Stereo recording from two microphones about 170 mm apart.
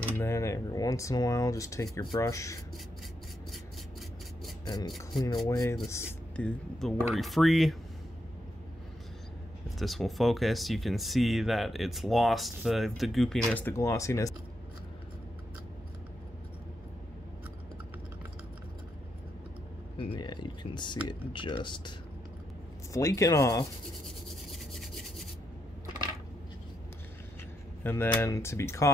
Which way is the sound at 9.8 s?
Centre (ahead or behind).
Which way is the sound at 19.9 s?
30° left (ahead or behind).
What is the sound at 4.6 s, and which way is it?
Speech, 25° left (ahead or behind).